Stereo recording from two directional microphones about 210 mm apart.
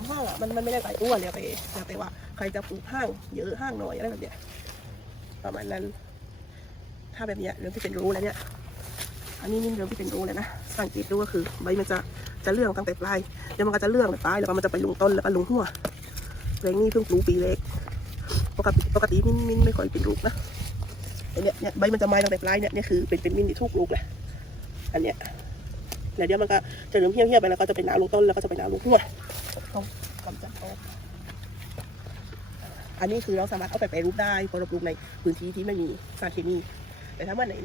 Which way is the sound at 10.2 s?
15° left (ahead or behind).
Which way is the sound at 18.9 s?
15° left (ahead or behind).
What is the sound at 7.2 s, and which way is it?
Speech, centre (ahead or behind).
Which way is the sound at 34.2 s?
35° right (ahead or behind).